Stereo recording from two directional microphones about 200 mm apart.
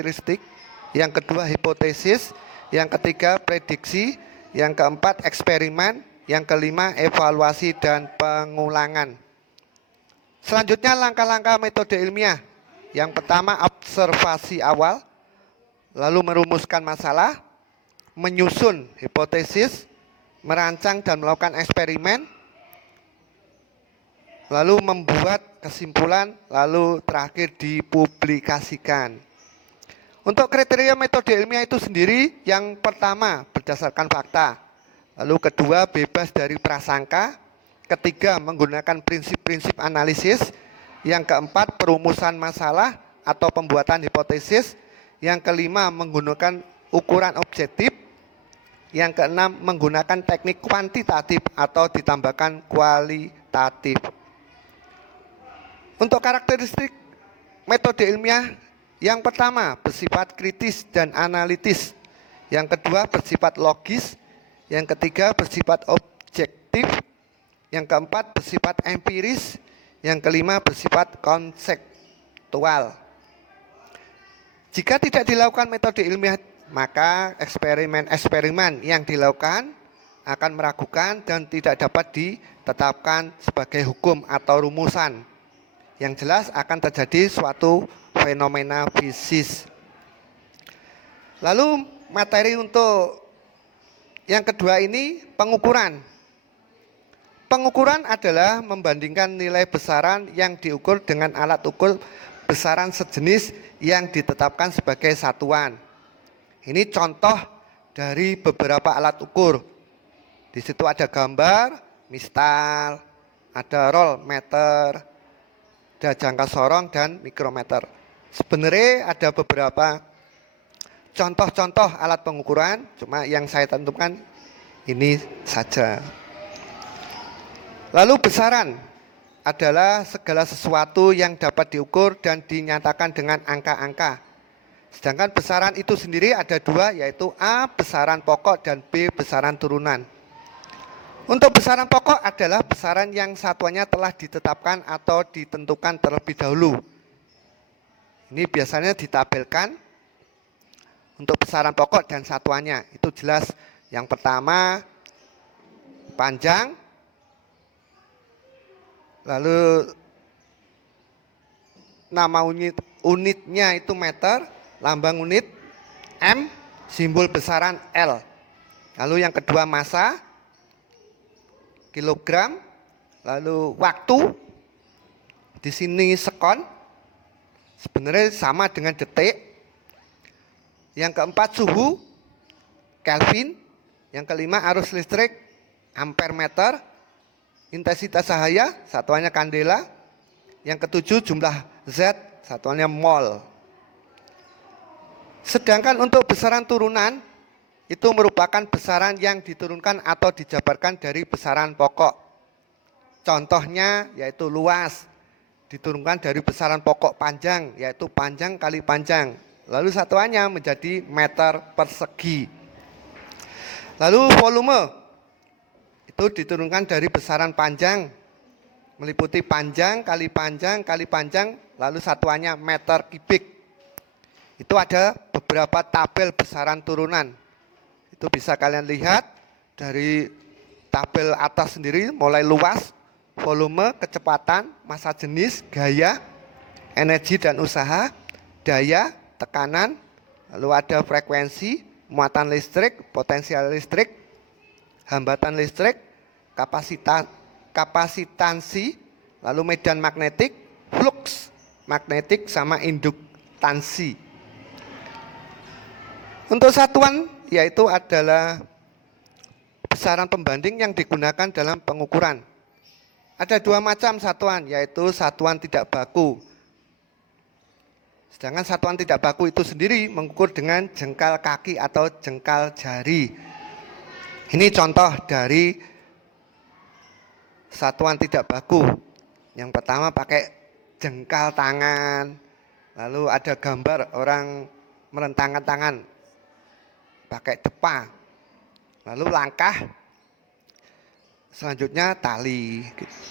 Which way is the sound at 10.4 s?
55° right (ahead or behind).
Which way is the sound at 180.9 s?
55° right (ahead or behind).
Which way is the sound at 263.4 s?
55° right (ahead or behind).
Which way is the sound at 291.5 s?
55° right (ahead or behind).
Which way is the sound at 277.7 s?
55° right (ahead or behind).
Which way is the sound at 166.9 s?
55° right (ahead or behind).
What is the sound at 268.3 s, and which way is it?
Speech, 55° right (ahead or behind).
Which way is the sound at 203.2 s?
55° right (ahead or behind).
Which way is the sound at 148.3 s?
55° right (ahead or behind).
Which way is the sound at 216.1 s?
55° right (ahead or behind).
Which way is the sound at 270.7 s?
55° right (ahead or behind).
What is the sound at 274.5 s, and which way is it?
Speech, 55° right (ahead or behind).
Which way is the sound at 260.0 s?
55° right (ahead or behind).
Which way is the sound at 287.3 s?
55° right (ahead or behind).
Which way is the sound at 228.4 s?
55° right (ahead or behind).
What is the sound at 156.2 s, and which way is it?
Speech, 55° right (ahead or behind).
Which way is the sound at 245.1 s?
55° right (ahead or behind).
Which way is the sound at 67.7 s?
55° right (ahead or behind).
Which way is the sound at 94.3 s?
55° right (ahead or behind).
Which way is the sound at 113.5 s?
55° right (ahead or behind).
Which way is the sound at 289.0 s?
55° right (ahead or behind).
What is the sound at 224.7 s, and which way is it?
Speech, 55° right (ahead or behind).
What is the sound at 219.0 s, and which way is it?
Speech, 55° right (ahead or behind).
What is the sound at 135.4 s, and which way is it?
Speech, 55° right (ahead or behind).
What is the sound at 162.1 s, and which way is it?
A man's voice, 55° right (ahead or behind).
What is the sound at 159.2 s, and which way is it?
A man's voice, 55° right (ahead or behind).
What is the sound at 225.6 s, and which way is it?
Speech, 55° right (ahead or behind).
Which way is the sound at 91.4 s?
50° right (ahead or behind).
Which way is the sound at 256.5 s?
55° right (ahead or behind).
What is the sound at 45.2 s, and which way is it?
A man's voice, 55° right (ahead or behind).